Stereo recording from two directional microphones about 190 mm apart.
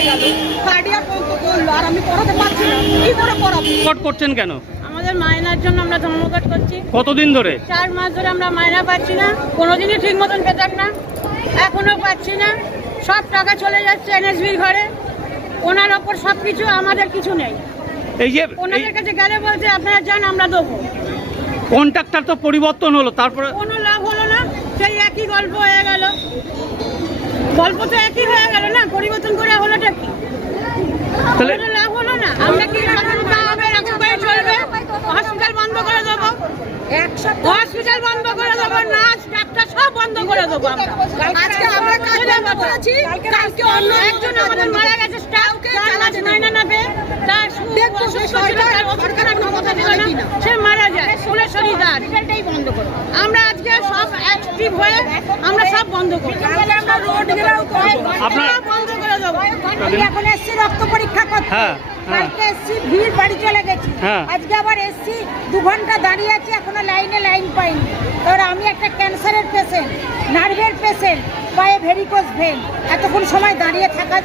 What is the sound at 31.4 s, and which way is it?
Chatter, 10° left (ahead or behind).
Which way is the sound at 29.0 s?
10° left (ahead or behind).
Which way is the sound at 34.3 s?
5° left (ahead or behind).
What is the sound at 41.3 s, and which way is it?
Speech, 70° left (ahead or behind).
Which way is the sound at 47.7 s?
70° left (ahead or behind).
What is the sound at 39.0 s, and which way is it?
Speech, 10° left (ahead or behind).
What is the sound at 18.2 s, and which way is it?
Speech, centre (ahead or behind).